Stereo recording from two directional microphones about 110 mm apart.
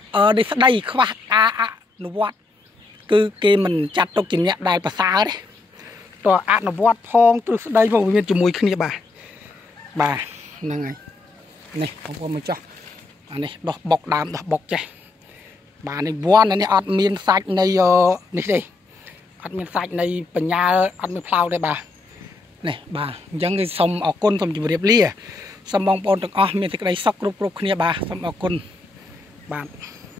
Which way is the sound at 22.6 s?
55° right (ahead or behind).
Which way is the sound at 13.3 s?
50° right (ahead or behind).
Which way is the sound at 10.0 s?
20° right (ahead or behind).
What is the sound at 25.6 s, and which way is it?
Speech, 45° right (ahead or behind).